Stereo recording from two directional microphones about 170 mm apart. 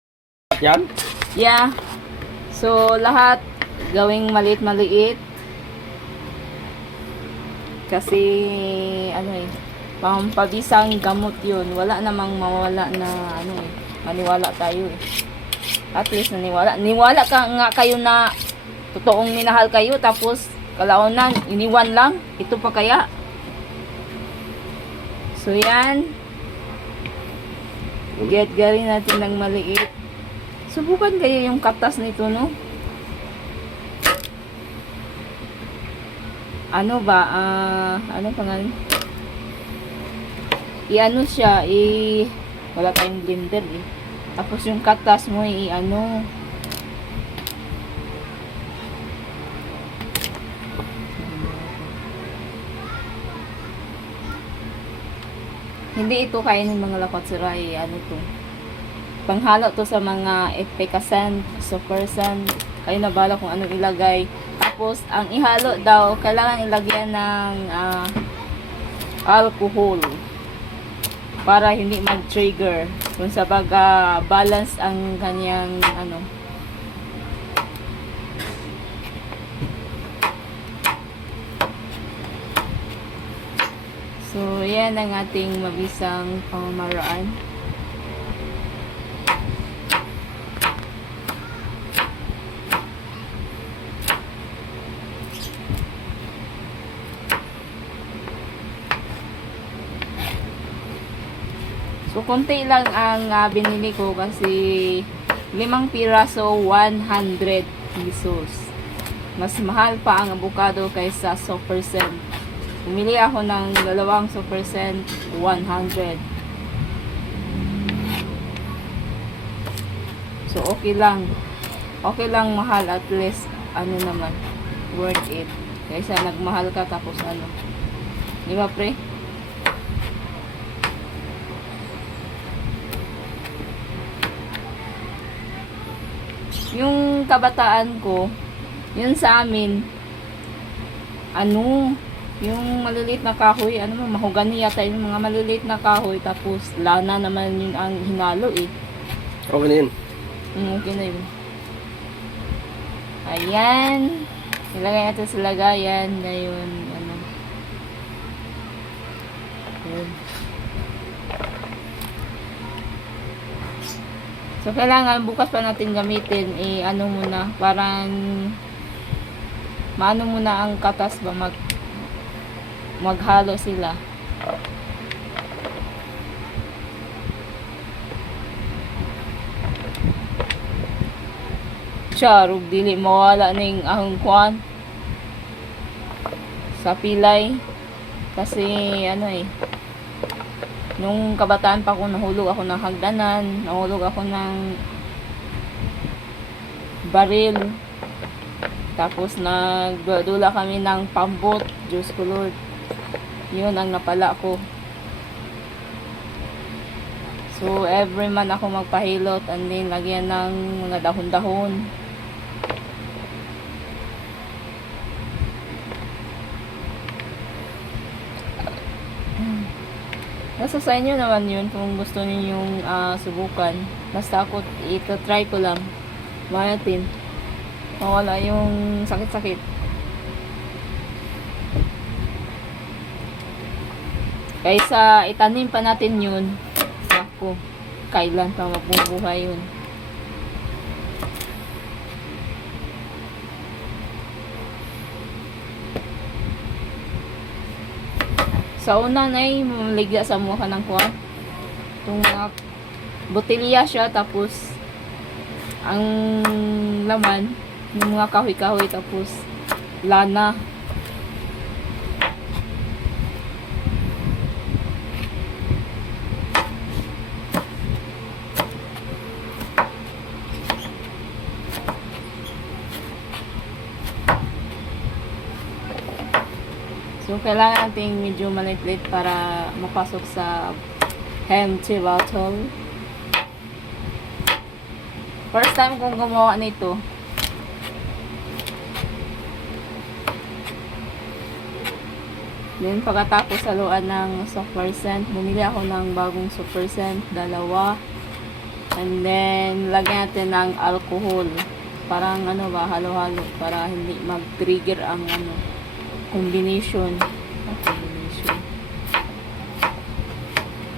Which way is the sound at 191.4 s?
5° right (ahead or behind).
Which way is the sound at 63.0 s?
15° right (ahead or behind).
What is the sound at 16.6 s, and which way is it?
Speech, 10° right (ahead or behind).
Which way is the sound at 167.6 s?
10° right (ahead or behind).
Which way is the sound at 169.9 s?
15° right (ahead or behind).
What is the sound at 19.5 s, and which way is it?
Speech, 15° right (ahead or behind).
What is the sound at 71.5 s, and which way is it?
Speech, 15° right (ahead or behind).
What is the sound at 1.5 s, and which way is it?
Speech, 20° right (ahead or behind).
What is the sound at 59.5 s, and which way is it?
A woman's voice, 15° right (ahead or behind).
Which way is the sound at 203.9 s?
10° right (ahead or behind).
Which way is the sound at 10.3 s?
20° right (ahead or behind).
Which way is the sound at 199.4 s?
5° right (ahead or behind).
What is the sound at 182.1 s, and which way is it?
Speech, 5° right (ahead or behind).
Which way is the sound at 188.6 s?
5° right (ahead or behind).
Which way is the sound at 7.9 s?
20° right (ahead or behind).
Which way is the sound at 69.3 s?
15° right (ahead or behind).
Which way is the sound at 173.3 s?
5° right (ahead or behind).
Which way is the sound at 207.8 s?
15° right (ahead or behind).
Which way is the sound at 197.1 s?
5° right (ahead or behind).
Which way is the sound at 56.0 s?
15° right (ahead or behind).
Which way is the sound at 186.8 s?
5° right (ahead or behind).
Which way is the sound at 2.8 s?
20° right (ahead or behind).